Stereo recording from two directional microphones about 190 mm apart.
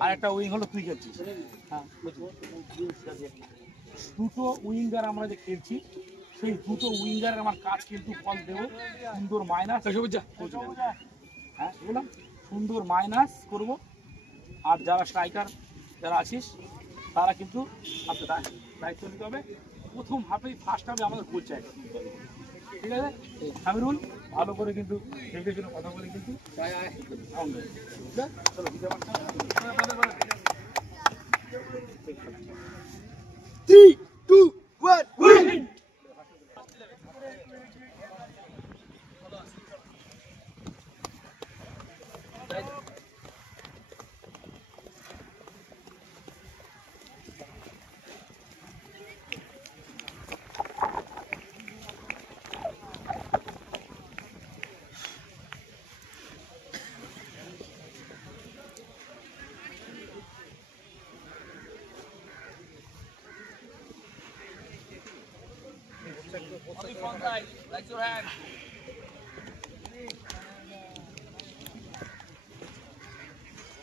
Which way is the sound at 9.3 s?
15° right (ahead or behind).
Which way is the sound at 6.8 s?
30° right (ahead or behind).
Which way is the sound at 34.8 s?
5° left (ahead or behind).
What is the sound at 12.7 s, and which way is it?
Speech, 10° right (ahead or behind).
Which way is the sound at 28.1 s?
5° left (ahead or behind).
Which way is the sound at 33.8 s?
10° left (ahead or behind).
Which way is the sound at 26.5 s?
55° left (ahead or behind).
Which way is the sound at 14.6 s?
10° right (ahead or behind).